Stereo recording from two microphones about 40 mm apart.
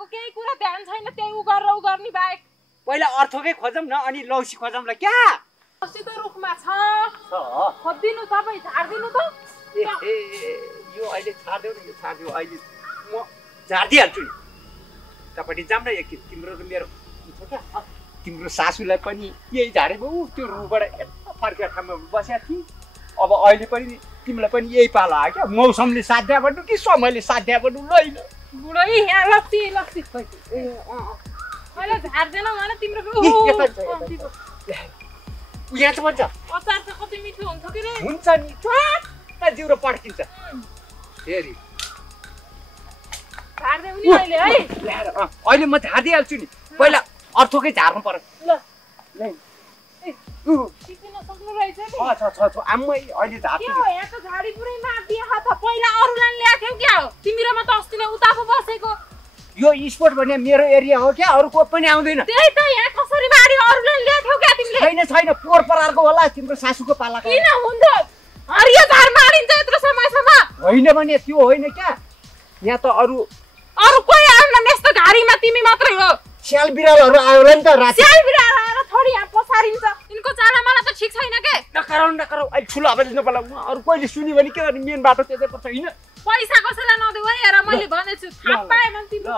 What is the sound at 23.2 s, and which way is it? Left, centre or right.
Speech, centre.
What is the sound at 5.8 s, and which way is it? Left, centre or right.
A woman's voice, left.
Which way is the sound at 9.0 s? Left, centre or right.
Right.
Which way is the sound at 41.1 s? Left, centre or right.
Centre.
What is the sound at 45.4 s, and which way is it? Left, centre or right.
Speech, right.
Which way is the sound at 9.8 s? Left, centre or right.
Centre.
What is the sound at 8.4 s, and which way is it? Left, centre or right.
A man's voice, centre.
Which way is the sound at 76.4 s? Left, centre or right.
Centre.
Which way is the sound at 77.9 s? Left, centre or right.
Centre.